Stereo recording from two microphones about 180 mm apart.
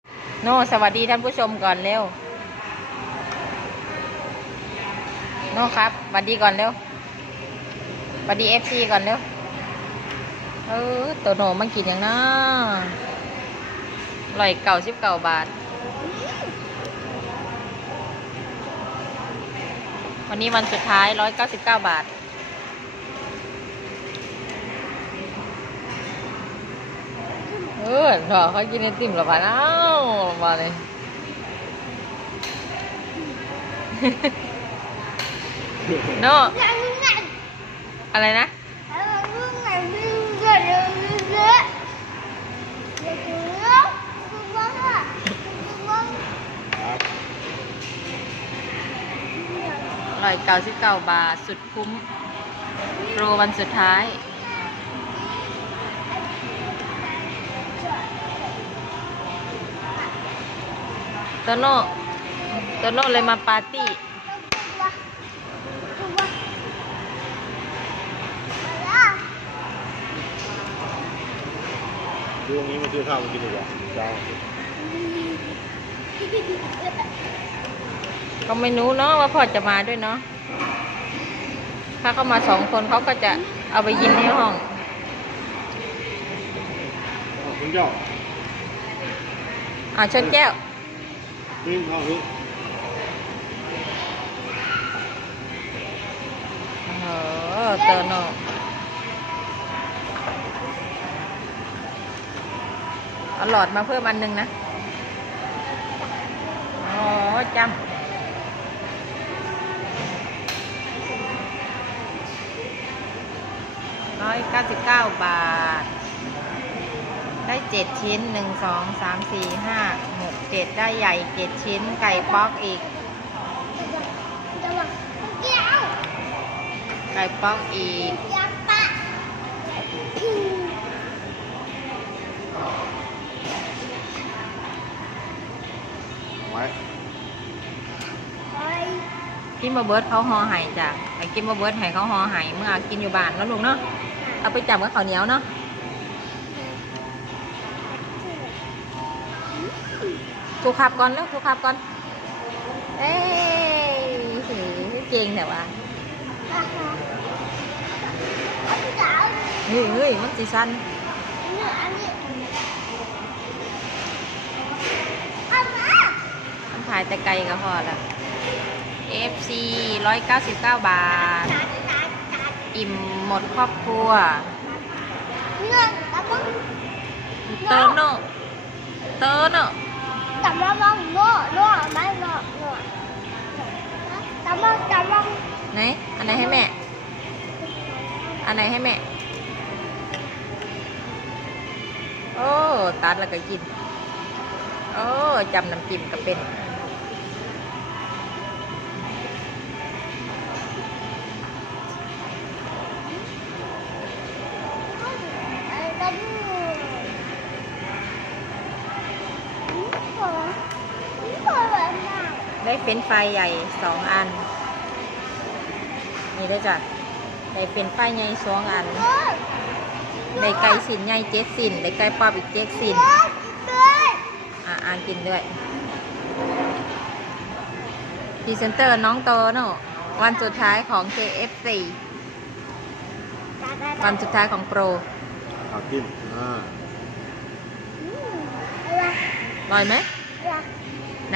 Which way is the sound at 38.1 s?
Centre (ahead or behind).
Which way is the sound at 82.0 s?
10° right (ahead or behind).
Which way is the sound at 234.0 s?
15° right (ahead or behind).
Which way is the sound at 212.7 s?
15° right (ahead or behind).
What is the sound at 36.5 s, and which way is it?
Children playing, 20° right (ahead or behind).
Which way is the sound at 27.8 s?
25° right (ahead or behind).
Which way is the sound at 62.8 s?
5° left (ahead or behind).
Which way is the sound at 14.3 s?
5° right (ahead or behind).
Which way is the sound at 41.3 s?
20° right (ahead or behind).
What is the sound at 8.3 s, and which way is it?
Speech, 15° right (ahead or behind).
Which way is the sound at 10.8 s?
20° right (ahead or behind).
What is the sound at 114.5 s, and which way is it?
Speech, 10° right (ahead or behind).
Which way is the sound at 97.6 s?
15° right (ahead or behind).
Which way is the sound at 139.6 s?
10° right (ahead or behind).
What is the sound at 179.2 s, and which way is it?
Speech, centre (ahead or behind).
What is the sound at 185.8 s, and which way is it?
Speech, 15° right (ahead or behind).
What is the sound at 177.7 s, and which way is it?
Speech, 5° right (ahead or behind).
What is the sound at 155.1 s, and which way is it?
Speech, 20° right (ahead or behind).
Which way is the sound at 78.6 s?
5° right (ahead or behind).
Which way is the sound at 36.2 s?
5° right (ahead or behind).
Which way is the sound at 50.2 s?
15° left (ahead or behind).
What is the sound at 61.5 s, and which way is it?
Speech, 5° left (ahead or behind).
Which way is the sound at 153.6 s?
15° right (ahead or behind).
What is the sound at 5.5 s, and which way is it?
Speech, 15° right (ahead or behind).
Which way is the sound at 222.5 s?
15° right (ahead or behind).